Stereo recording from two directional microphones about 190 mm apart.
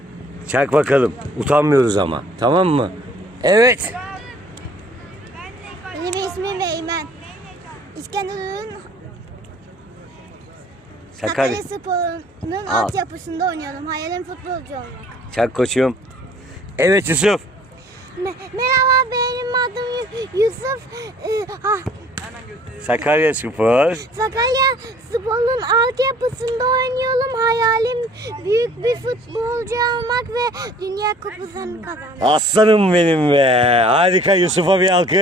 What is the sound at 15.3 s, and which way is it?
Speech, centre (ahead or behind).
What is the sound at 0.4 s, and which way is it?
Speech, 5° right (ahead or behind).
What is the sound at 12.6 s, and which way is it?
Speech, centre (ahead or behind).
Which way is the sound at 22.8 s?
5° right (ahead or behind).